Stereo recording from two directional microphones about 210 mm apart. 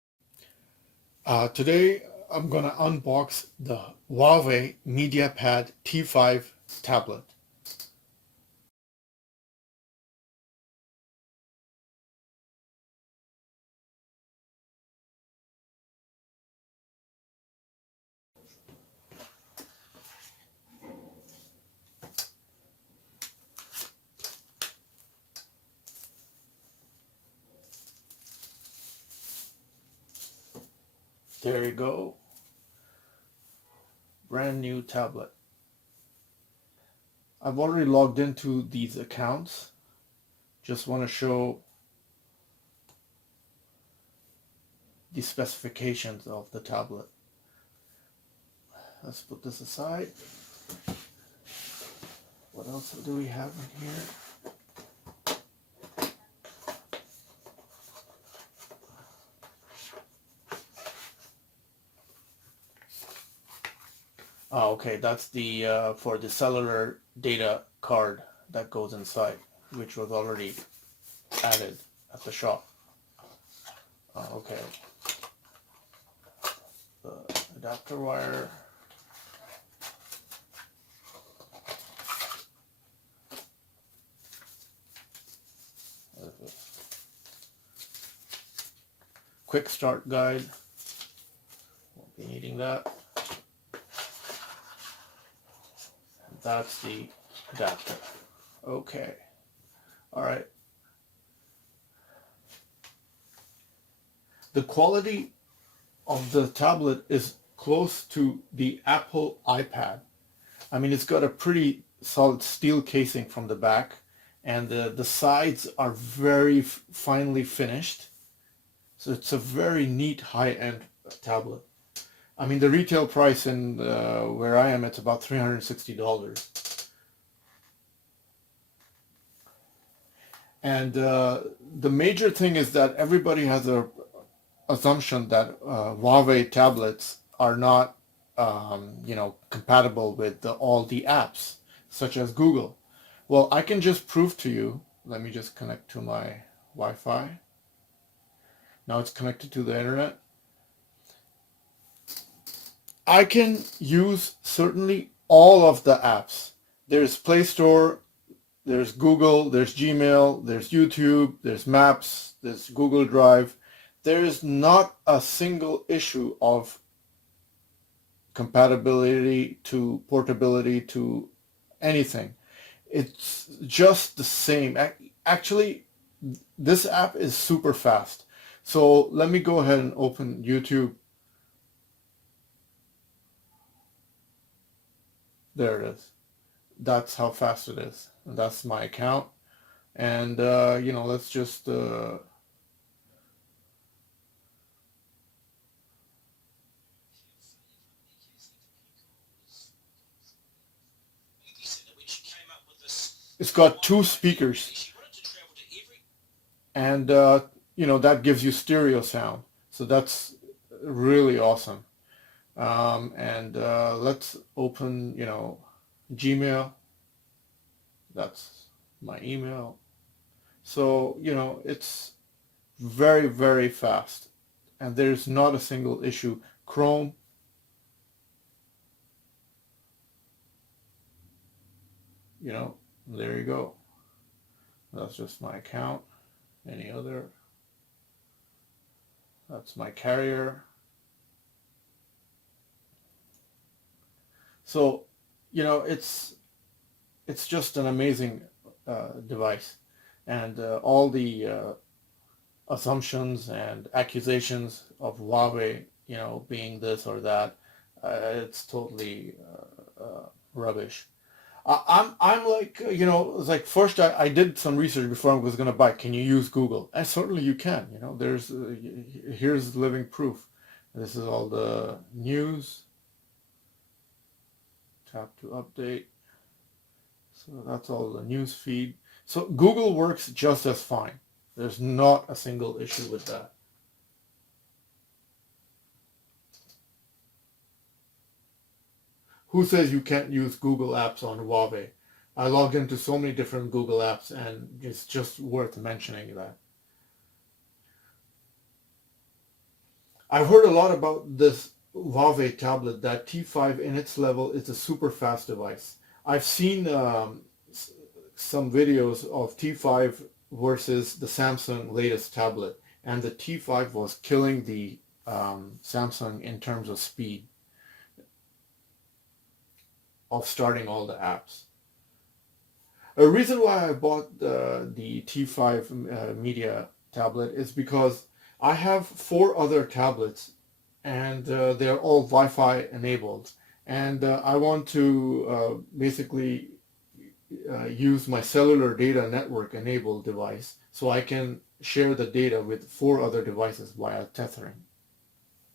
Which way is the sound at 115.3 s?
30° left (ahead or behind).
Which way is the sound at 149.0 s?
35° left (ahead or behind).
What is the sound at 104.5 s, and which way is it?
Speech, 40° left (ahead or behind).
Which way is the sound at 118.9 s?
35° left (ahead or behind).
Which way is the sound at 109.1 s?
35° left (ahead or behind).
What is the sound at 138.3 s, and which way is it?
Speech, 30° left (ahead or behind).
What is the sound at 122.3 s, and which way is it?
Speech, 35° left (ahead or behind).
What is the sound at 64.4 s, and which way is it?
Speech, 30° left (ahead or behind).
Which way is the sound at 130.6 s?
35° left (ahead or behind).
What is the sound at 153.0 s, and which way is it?
Speech, 40° left (ahead or behind).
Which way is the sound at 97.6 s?
30° left (ahead or behind).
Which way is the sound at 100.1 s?
30° left (ahead or behind).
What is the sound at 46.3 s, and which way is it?
Speech, 30° left (ahead or behind).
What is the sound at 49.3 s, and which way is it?
Speech, 30° left (ahead or behind).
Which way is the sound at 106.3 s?
30° left (ahead or behind).